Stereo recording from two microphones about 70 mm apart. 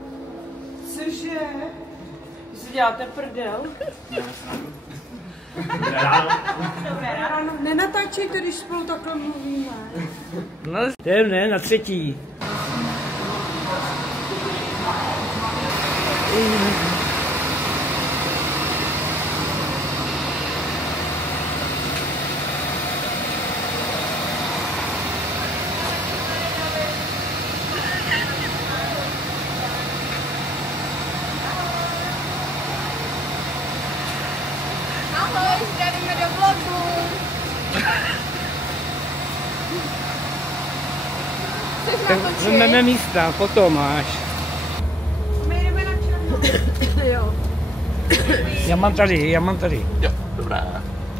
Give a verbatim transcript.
Cože? Vy si děláte prdel? Dobré ráno. Dobré ráno. Nenatáčej to, když spolu takhle mluvíme. No, jdem, ne, na třetí. Ahoj, zdravíme do vlogu. Vezmeme místa, potom máš. My jdeme na černou. Jo. Já mám tady, já mám tady. Jo, dobrá.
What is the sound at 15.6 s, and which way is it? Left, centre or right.
Vehicle, centre.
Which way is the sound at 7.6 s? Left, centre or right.
Left.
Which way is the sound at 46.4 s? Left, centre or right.
Left.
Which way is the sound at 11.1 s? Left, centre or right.
Centre.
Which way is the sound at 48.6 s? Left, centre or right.
Centre.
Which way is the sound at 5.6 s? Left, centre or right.
Centre.